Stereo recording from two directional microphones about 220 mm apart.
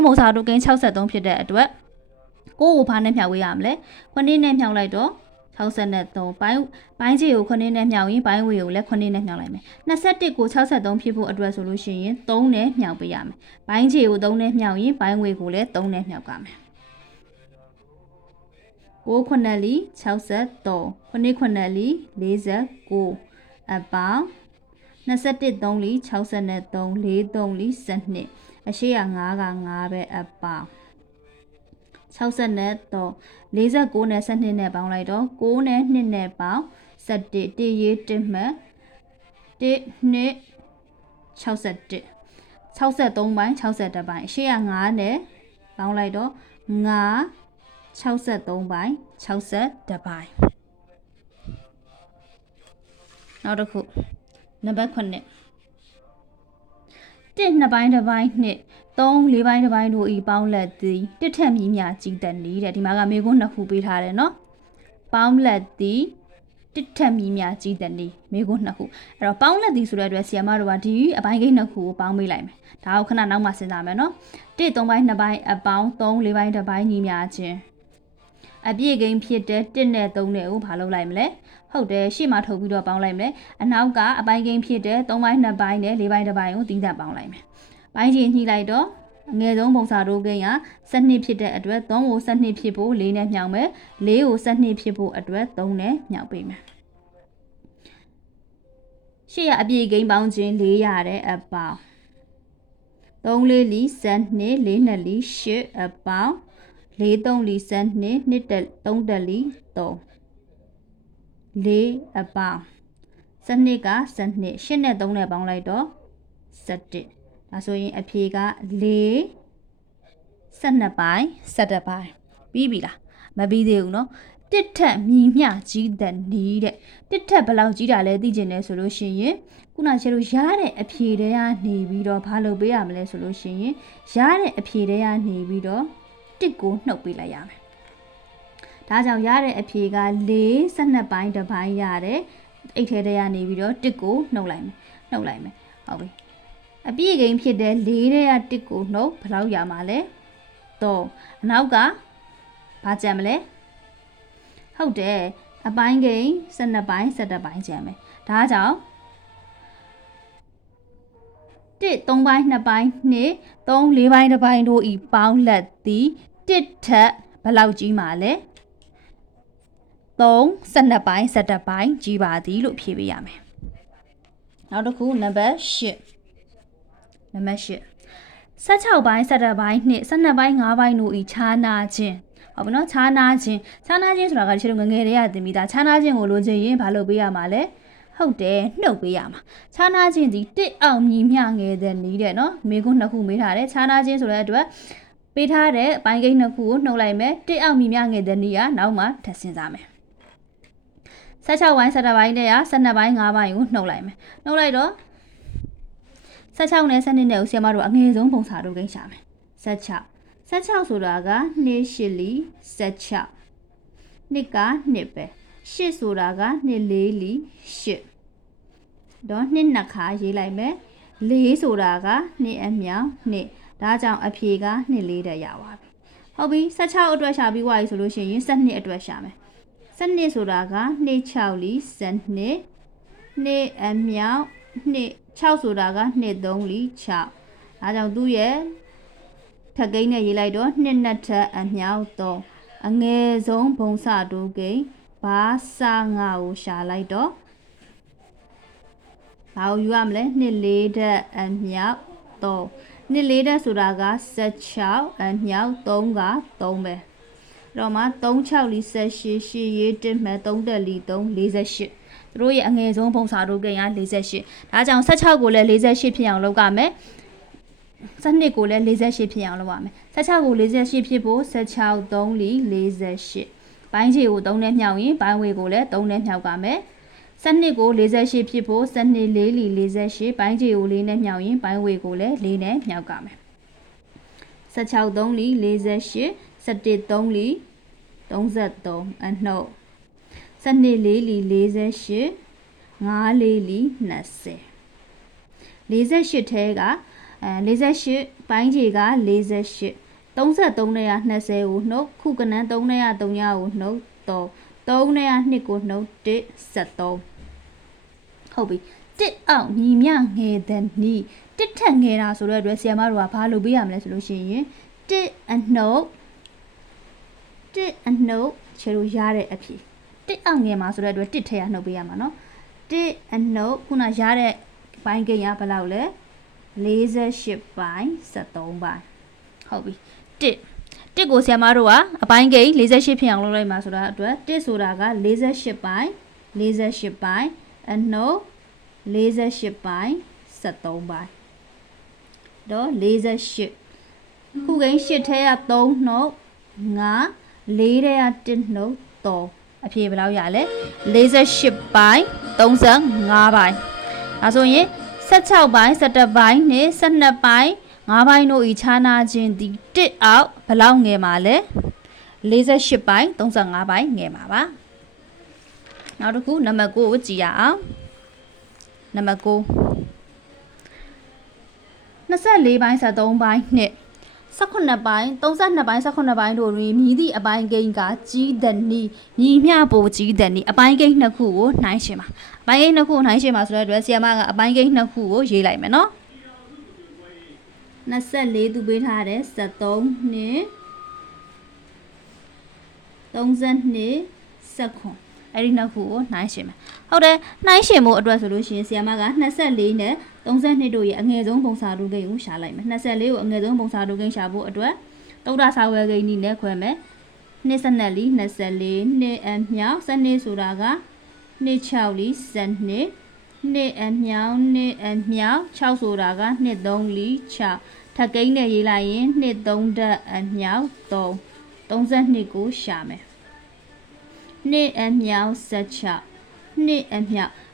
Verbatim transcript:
မိုစာတို့ကင်း၆၃ဖြစ်တဲ့အတွက်ကိုကိုဘာနဲ့မြောက်ဝေးရမလဲခုနှစ်နဲ့မြောက်လိုက်တော့၆၃ပိုင်းပိုင်းခြေကိုခုနှစ်နဲ့မြောက်ရင်ပိုင်းဝေကိုလည်းခုနှစ်နဲ့မြောက်လိုက်မယ်၂၁ကို၆၃ဖြစ်ဖို့အတွက်ဆိုလို့ရှိရင်၃နဲ့မြောက်ပေးရမယ်ပိုင်းခြေကို၃နဲ့မြောက်ရင်ပိုင်းဝေကိုလည်း၃နဲ့မြောက်ကမယ်ကိုခုနှစ်လီ၆၃ခုနှစ်ခုနှစ်လီ၄၉အပေါင်း၂၁ ၃လီ၆၃ ၄ ၃လီ၁၂အရှိရ၅က၅ပဲအပေါင်း၆၃ ၄၉နဲ့၁၂နဲ့ပေါင်းလိုက်တော့၉နဲ့၂နဲ့ပေါင်း၁၁တရေး၁မှတ်၁ ၂ ၆၁ ၆၃ပိုင်း၆၁ပိုင်းအရှိရ၅နဲ့ပေါင်းလိုက်တော့၅ ၆၃ပိုင်း၆၁ပိုင်းနောက်တစ်ခုနံပါတ်ခုနှစ်တစ်နှစ်ပိုင်းတစ်ပိုင်းနှစ်သုံးလေးပိုင်းတစ်ပိုင်းတို့ဤပေါင်းလက်သည်တစ်ထက်မြည်မြကြီးတဲ့နေတဲ့ဒီမှာကမေခွန်းနှစ်ခုပေးထားတယ်နော်ပေါင်းလက်သည်တစ်ထက်မြည်မြကြီးတဲ့နေမေခွန်းနှစ်ခုအဲ့တော့ပေါင်းလက်သည်ဆိုတဲ့အတွက်ဆီယမတို့ကဒီအပိုင်းကိန်းနှစ်ခုကိုပေါင်းပေးလိုက်မယ်ဒါကိုခဏနောက်မှစဉ်းစားမယ်နော်တစ်သုံးပိုင်းနှစ်ပိုင်းအပေါင်းသုံးလေးပိုင်းတစ်ပိုင်းညီမြချင်းအပြည့်ကိန်းဖြစ်တဲ့တစ်နဲ့သုံးနဲ့ကိုဘာလုပ်လိုက်မလဲဟုတ်တယ်ရှေ့မှာထုတ်ပြီးတော့ပေါင်းလိုက်မယ်အနောက်ကအပိုင်းကိန်းဖြစ်တဲ့သုံးပိုင်းနှစ်ပိုင်းနဲ့လေးပိုင်းတစ်ပိုင်းကိုသီးသန့်ပေါင်းလိုက်မယ်ပိုင်းချင်းညှိလိုက်တော့အငယ်ဆုံးပုံစံတို့ကိန်းက၁၂ဖြစ်တဲ့အတွက်သုံးကို၁၂ဖြစ်ဖို့၄နဲ့မြောက်မယ်၄ကို၁၂ဖြစ်ဖို့အတွက်၃နဲ့မြောက်ပေးမယ်ရှေ့ရအပြည့်ကိန်းပေါင်းခြင်း၄ရတဲ့အပေါင်း၃လေးလီ၁၂၄နှစ်လီ၈အပေါင်း၄သုံးလီ၁၂နှစ်တက်၃တက်လီ၃လေးအပေါင်း၁၂က၁၂၈နဲ့၃နဲ့ပေါင်းလိုက်တော့၁၁ဒါဆိုရင်အဖြေက၄၁၂ပိုင်း၁၁ပိုင်းပြီးပြီလားမပြီးသေးဘူးเนาะတစ်ထက်မြည်မြကြီးတဲ့နီးတဲ့တစ်ထက်ဘယ်လောက်ကြီးတာလဲသိကျင်တယ်ဆိုလို့ရှိရင်ခုနကချက်လို့ရတဲ့အဖြေတွေကနေပြီးတော့ဘာလုပ်ပေးရမလဲဆိုလို့ရှိရင်ရတဲ့အဖြေတွေကနေပြီးတော့တစ်ကိုနှုတ်ပေးလိုက်ရမယ်ဒါကြောင့်ရတဲ့အဖြေက၄၁၂ပိုင်းတစ်ပိုင်းရတယ်အဲ့ထဲတွေကနေပြီးတော့တစ်ကိုနှုတ်လိုက်မယ်နှုတ်လိုက်မယ်ဟုတ်ပြီအပြည့်ကိန်းဖြစ်တဲ့၄တဲ့ကတစ်ကိုနှုတ်ဘယ်လောက်ရမှာလဲ၃အနောက်ကဘာကြံမလဲဟုတ်တယ်အပိုင်းကိန်း၁၂ပိုင်း၁၁ပိုင်းကြံမယ်ဒါကြောင့်တစ်၃ပိုင်း၂ပိုင်းနှစ်၃၄ပိုင်းတစ်ပိုင်းတို့ဤပေါင်းလက်သည်တစ်ထက်ဘယ်လောက်ကြီးမှာလဲ၃၁၂ပိုင်း၁၁ပိုင်းကြီးပါသည်လို့ဖြေပေးရမယ်နောက်တစ်ခုနံပါတ်၈နံပါတ်၈၁၆ပိုင်း၁၁ပိုင်းနှစ်၁၂ပိုင်း၅ပိုင်းတို့ဤခြားနာခြင်းဟုတ်ပြီနော်ခြားနာခြင်းခြားနာခြင်းဆိုတာကဒီလိုငငယ်တွေကသင်ပြီးသားခြားနာခြင်းကိုလိုချင်ရင်ဘာလုပ်ပေးရမှာလဲဟုတ်တယ်နှုတ်ပေးရမှာခြားနာခြင်းဒီတစ်အောင်မြည်မြငယ်တဲ့နီးတဲ့နော်မေခွန်းနှစ်ခုမေးထားတယ်ခြားနာခြင်းဆိုတဲ့အတွက်ပေးထားတဲ့အပိုင်းကိန်းနှစ်ခုကိုနှုတ်လိုက်မယ်တစ်အောင်မြည်မြငယ်တဲ့နီးကနောက်မှထပ်စဉ်းစားမယ်၁၆ပိုင်း၁၁ပိုင်းတည်းက၁၂ပိုင်း၅ပိုင်းကိုနှုတ်လိုက်မယ်နှုတ်လိုက်တော့၁၆နဲ့၁၂နဲ့ကိုဆရာမတို့အငယ်ဆုံးပုံစံတို့ကိန်းရှာမယ်၁၆၁၆ဆိုတာက၂၈လီ၁၆နှစ်ကနှစ်ပဲ၈ဆိုတာက၂၄လီ၈ တော့နှစ်နှစ်ခါရေးလိုက်မယ်လေးဆိုတာကနှစ်အမြောက်နှစ်ဒါကြောင့်အဖြေကနှစ်လေးတက်ရပါပြီဟုတ်ပြီဆယ့်ခြောက်အတွက်ရှာပြီးွားပြီဆိုလို့ရှိရင်ဆယ့်နှစ်အတွက်ရှာမယ်ဆယ့်နှစ်ဆိုတာကနှစ်ခြောက်လီဆယ့်နှစ်နှစ်အမြောက်နှစ်ခြောက်ဆိုတာကနှစ်သုံးလီခြောက်ဒါကြောင့်သူ့ရဲ့ထပ်ကိန်းနဲ့ရေးလိုက်တော့နှစ်နှစ်ထပ်အမြောက်သုံးအငယ်ဆုံးဘုံစတိုးကိန်းဘာစငါကိုရှာလိုက်တော့ဘာကိုယူရမလဲနှစ်လေးထပ်အမြောက်သုံးနှစ်လေးထပ်ဆိုတာကဆယ့်ခြောက်အမြောက်သုံးကသုံးပဲအဲ့တော့မှသုံးခြောက်လီဆယ့်ရှစ်ရှစ်ရေးတစ်မဲ့သုံးတက်လီသုံးလေးဆယ့်ရှစ်သူတို့ရဲ့အငယ်ဆုံးပုံစာတို့ကိန်းကလေးဆယ့်ရှစ်ဒါကြောင့်ဆယ့်ခြောက်ကိုလည်းလေးဆယ့်ရှစ်ဖြစ်အောင်လုပ်ရမယ်ဆယ့်နှစ်ကိုလည်းလေးဆယ့်ရှစ်ဖြစ်အောင်လုပ်ရမယ်ဆယ့်ခြောက်ကိုလေးဆယ့်ရှစ်ဖြစ်ဖို့ဆယ့်ခြောက်သုံးလီလေးဆယ့်ရှစ်ပိုင်းခြေကိုသုံးနဲ့မြောက်ရင်ပိုင်းဝေကိုလည်းသုံးနဲ့မြောက်ကမယ်ဆယ့်နှစ်ကိုလေးဆယ့်ရှစ်ဖြစ်ဖို့ဆယ့်နှစ်လေးလီလေးဆယ့်ရှစ်ပိုင်းခြေကိုလေးနဲ့မြောက်ရင်ပိုင်းဝေကိုလည်းလေးနဲ့မြောက်ကမယ်ဆယ့်ခြောက်သုံးလီလေးဆယ့်ရှစ်ဆယ့်တစ်သုံးလီသုံးဆယ့်သုံးအနှုတ်ဆယ့်နှစ်လေးလီလေးဆယ့်ရှစ်ငါးလေးလီနှစ်ဆယ်လေးဆယ့်ရှစ်ထဲကအဲလေးဆယ့်ရှစ်ပိုင်းခြေကလေးဆယ့်ရှစ်သုံးဆယ့်သုံးနဲ့နှစ်ဆယ်ကိုနှုတ်ခုကနန်းသုံးနဲ့သုံးကိုနှုတ်သုံးသုံးနဲ့နှစ်ကိုနှုတ်တစ်ဆယ့်သုံးဟုတ်ပြီတစ်အောက်ညီမြငယ်တဲ့နီးတစ်ထက်ငယ်တာဆိုတော့အတွက်ဆီယမတို့ကဘာလုပ်ပေးရမလဲဆိုလို့ရှိရင်တစ်အနှုတ်တစ်အနှုတ်ချေလို့ရတဲ့အဖြစ်တစ်အောက်ငယ်မှာဆိုတဲ့အတွက်တစ်ထဲကနှုတ်ပေးရမှာနော်တစ်အနှုတ်ခုနရတဲ့ဘိုင်းကိန်းကဘယ်လောက်လဲလေးဆယ့်ရှစ်ပိုင်းဆယ့်သုံးပိုင်းဟုတ်ပြီတစ်တစ်ကိုဆီယမတို့ကအပိုင်းကိန်းလေးဆယ့်ရှစ်ဖြစ်အောင်လုပ်လိုက်မှာဆိုတာအတွက်တစ်ဆိုတာကလေးဆယ့်ရှစ်ပိုင်းလေးဆယ့်ရှစ်ပိုင်းအနှုတ်လေးဆယ့်ရှစ်ပိုင်းဆယ့်သုံးပိုင်းတော့လေးဆယ့်ရှစ်ခုကိန်းရှစ်ထဲကသုံးနှုတ်ငါလေးထဲကတစ်နှုတ်သုံးအဖြေဘယ်လောက်ရလဲလေးဆယ့်ရှစ်ပိုင်းသုံးဆယ့်ငါးပိုင်းဒါဆိုရင်ဆယ့်ခြောက်ပိုင်းဆယ့်တစ်ပိုင်းနဲ့ဆယ့်နှစ်ပိုင်းငါးပိုင်းတို့ဤခြားနာခြင်းဒီတစ်အောက်ဘယ်လောက်ငယ်မှာလဲလေးဆယ့်ရှစ်ပိုင်းသုံးဆယ့်ငါးပိုင်းငယ်မှာပါနောက်တစ်ခုနံပါတ်ကိုကြည့်ရအောင်နံပါတ်ကိုနှစ်ဆယ့်လေးပိုင်းဆယ့်သုံးပိုင်းနဲ့ဆယ့်ခုနှစ်ပိုင်းသုံးဆယ့်နှစ်ပိုင်းဆယ့်ခုနှစ်ပိုင်းတို့တွင်မြည်သည့်အပိုင်းကိန်းကကြီးတဲ့နီးညီမျှပိုကြီးတဲ့နီးအပိုင်းကိန်းနှစ်ခုကိုနှိုင်းရှင်းပါအပိုင်းကိန်းနှစ်ခုနှိုင်းရှင်းပါဆိုတဲ့အတွက်ဆီယမကအပိုင်းကိန်းနှစ်ခုကိုရေးလိုက်မယ်နော်နှစ်ဆယ့်လေးသူပေးထားတဲ့ဆယ့်သုံးနဲ့သုံးဆယ့်နှစ်ဆယ့်ခုအဲ့ဒီနှစ်ခုကိုနှိုင်းရှင်းမယ်ဟုတ်တယ်နှိုင်းရှင်းဖို့အတွက်ဆိုလို့ရှိရင်ဆီယမကနှစ်ဆယ့်လေးနဲ့သုံးဆယ့်နှစ်တို့ရဲ့အငယ်ဆုံးပုံစာတို့ကိန်းကိုရှာလိုက်မယ်နှစ်ဆယ့်လေးကိုအငယ်ဆုံးပုံစာတို့ကိန်းရှာဖို့အတွက်သုဒ္ဓစာဝဲကိန်းနည်းနဲ့ခွဲမယ်နှစ်ဆယ့်နှစ်လီနှစ်ဆယ့်လေးနှစ်အမြောက်ဆယ့်နှစ်ဆိုတာကနှစ်ခြောက်လီဆယ့်နှစ်နှစ်အမြောက်နှစ်အမြောက်ခြောက်ဆိုတာကနှစ်သုံးလီခြောက်ထပ်ကိန်းနဲ့ရေးလိုက်ရင်နှစ်သုံးတက်အမြောက်သုံးသုံးဆယ့်နှစ်ကိုရှာမယ်နှစ်အမြောက်ဆယ့်ခြောက်နှစ်အမြောက်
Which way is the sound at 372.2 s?
45° right (ahead or behind).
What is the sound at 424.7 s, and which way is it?
A woman's voice, 45° right (ahead or behind).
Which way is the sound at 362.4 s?
25° right (ahead or behind).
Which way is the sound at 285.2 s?
45° right (ahead or behind).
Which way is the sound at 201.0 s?
45° right (ahead or behind).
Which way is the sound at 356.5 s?
45° right (ahead or behind).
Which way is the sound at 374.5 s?
20° right (ahead or behind).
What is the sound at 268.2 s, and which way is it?
Speech, 45° right (ahead or behind).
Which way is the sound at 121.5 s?
30° right (ahead or behind).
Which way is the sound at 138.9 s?
45° right (ahead or behind).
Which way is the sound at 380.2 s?
50° right (ahead or behind).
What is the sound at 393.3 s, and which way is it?
A woman's voice, 40° right (ahead or behind).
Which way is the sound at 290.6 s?
45° right (ahead or behind).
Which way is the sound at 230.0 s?
40° right (ahead or behind).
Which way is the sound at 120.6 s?
50° right (ahead or behind).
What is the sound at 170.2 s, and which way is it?
A woman's voice, 50° right (ahead or behind).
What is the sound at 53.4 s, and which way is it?
Speech, 40° right (ahead or behind).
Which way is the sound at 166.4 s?
45° right (ahead or behind).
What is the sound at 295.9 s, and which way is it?
Speech, 45° right (ahead or behind).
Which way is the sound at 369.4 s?
40° right (ahead or behind).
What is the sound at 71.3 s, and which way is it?
A woman's voice, 45° right (ahead or behind).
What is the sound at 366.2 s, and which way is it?
A woman's voice, 50° right (ahead or behind).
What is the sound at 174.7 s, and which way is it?
Speech, 25° right (ahead or behind).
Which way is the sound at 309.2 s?
45° right (ahead or behind).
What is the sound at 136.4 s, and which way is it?
A woman's voice, 45° right (ahead or behind).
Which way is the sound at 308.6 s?
45° right (ahead or behind).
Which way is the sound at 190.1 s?
45° right (ahead or behind).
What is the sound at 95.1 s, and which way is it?
A woman's voice, 45° right (ahead or behind).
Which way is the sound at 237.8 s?
40° right (ahead or behind).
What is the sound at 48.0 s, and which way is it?
A woman's voice, 45° right (ahead or behind).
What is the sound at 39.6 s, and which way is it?
A woman's voice, 45° right (ahead or behind).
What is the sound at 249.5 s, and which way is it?
Speech, 40° right (ahead or behind).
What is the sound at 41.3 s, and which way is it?
A woman's voice, 45° right (ahead or behind).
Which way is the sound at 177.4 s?
40° right (ahead or behind).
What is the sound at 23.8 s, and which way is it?
A woman's voice, 50° right (ahead or behind).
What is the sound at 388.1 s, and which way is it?
A woman's voice, 45° right (ahead or behind).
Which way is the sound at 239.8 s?
40° right (ahead or behind).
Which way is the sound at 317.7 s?
40° right (ahead or behind).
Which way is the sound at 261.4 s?
40° right (ahead or behind).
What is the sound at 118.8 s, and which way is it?
Speech, 45° right (ahead or behind).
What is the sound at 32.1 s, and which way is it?
A woman's voice, 45° right (ahead or behind).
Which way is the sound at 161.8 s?
40° right (ahead or behind).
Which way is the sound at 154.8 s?
45° right (ahead or behind).